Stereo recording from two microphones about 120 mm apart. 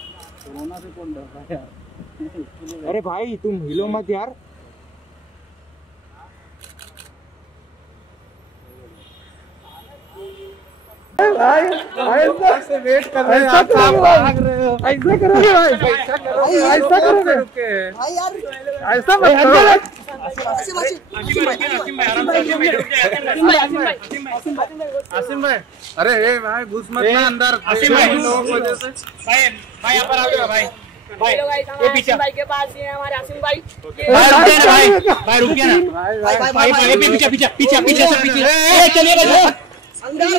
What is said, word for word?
Corona से कौन डर रहा है यार? अरे भाई तुम हिलो मत यार। भाई ऐसा से वेट कर रहे हैं, आप भाग रहे हो। ऐसा करोगे भाई? ऐसा करोगे? ऐसा करोगे भाई यार? ऐसा मत करो। आसिम भाई, आसिम भाई, आसिम भाई आराम से। आसिम भाई, आसिम भाई, आसिम भाई, अरे ए भाई घुस मत ना अंदर। आसिम भाई लोगों की वजह से भाई भाई यहाँ पर आ गए भाई। भाई ये पीछे भाई के पास ही है हमारे आसिम भाई। भाई भाई रुकिए ना भाई। भाई भाई पीछे पीछे पीछे पीछे से पीछे। ए चलिए भाई अंदर।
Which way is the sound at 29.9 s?
35° right (ahead or behind).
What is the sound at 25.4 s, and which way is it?
Speech, 35° right (ahead or behind).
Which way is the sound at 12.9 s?
10° right (ahead or behind).